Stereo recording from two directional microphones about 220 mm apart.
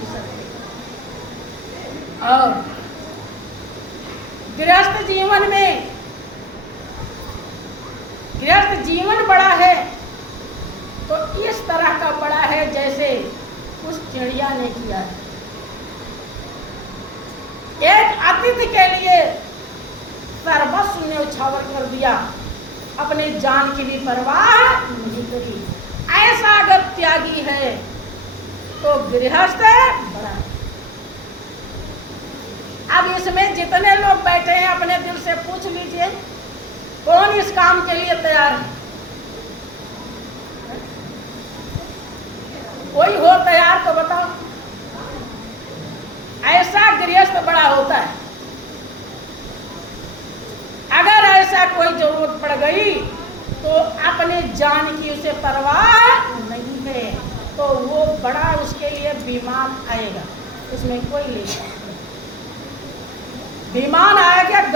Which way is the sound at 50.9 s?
15° right (ahead or behind).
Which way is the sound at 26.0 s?
15° right (ahead or behind).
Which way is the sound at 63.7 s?
15° right (ahead or behind).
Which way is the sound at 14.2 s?
15° right (ahead or behind).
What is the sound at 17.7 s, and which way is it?
Speech, 15° right (ahead or behind).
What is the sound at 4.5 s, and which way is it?
Speech, 15° right (ahead or behind).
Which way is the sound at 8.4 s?
15° right (ahead or behind).